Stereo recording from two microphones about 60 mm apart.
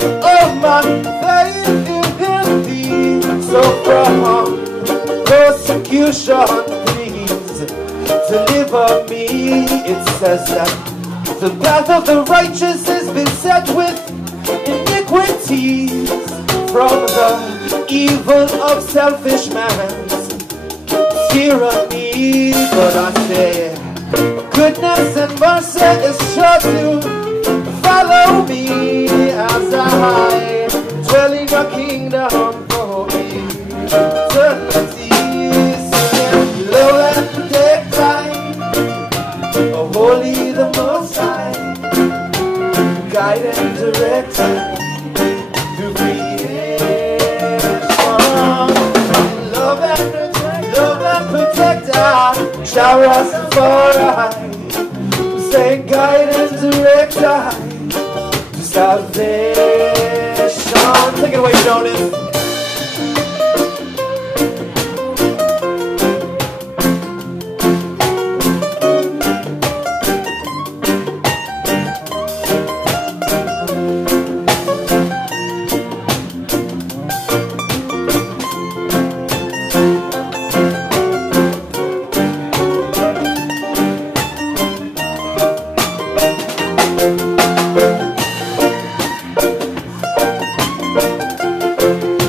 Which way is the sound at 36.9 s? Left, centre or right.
Centre.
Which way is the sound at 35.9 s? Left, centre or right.
Centre.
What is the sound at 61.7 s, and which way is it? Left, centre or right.
Music, centre.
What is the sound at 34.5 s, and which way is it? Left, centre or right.
Music, centre.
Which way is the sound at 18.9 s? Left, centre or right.
Right.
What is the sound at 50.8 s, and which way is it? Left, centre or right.
Music, centre.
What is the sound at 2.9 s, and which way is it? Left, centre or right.
Music, centre.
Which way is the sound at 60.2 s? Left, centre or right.
Centre.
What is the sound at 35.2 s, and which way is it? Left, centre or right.
Music, centre.